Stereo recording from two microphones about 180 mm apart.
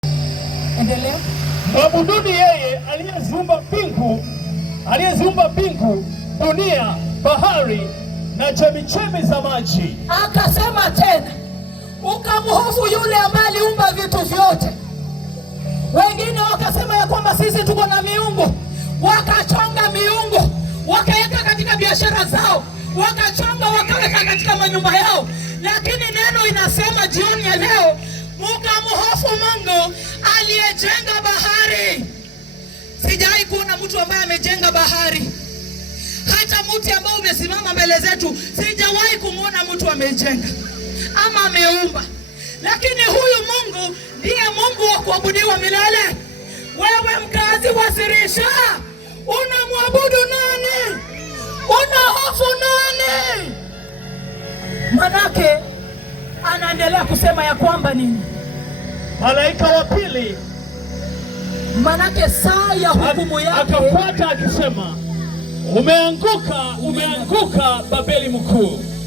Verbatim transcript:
Endelea. Mwabuduni yeye aliyeziumba mbingu, aliyeziumba mbingu, dunia, bahari na chemichemi za maji. Akasema tena, ukamhofu yule ambaye aliumba vitu vyote. Wengine wakasema ya kwamba sisi tuko na miungu, wakachonga miungu, wakaweka katika biashara zao, wakachonga wakaweka katika manyumba yao. Lakini neno inasema jioni ya leo, mkamhofu Mungu aliyejenga bahari. Sijai kuona mtu ambaye amejenga bahari. Hata mti ambao umesimama mbele zetu, sijawahi kumuona mtu amejenga ama ameumba. Lakini huyu Mungu ndiye Mungu wa kuabudiwa milele. Wewe mkazi wa Sirisha, unamwabudu nani? Unahofu nani? Manake anaendelea kusema ya kwamba nini? Malaika wa pili, manake saa ya hukumu yake, akafuata akisema, umeanguka, umeanguka Babeli mkuu.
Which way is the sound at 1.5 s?
25° left (ahead or behind).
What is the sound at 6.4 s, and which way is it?
Speech, 55° left (ahead or behind).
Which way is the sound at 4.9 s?
50° left (ahead or behind).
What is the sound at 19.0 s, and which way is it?
Music, 60° left (ahead or behind).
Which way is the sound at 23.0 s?
70° left (ahead or behind).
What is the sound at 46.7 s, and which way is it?
Music, 75° left (ahead or behind).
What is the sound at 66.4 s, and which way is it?
Speech, 35° right (ahead or behind).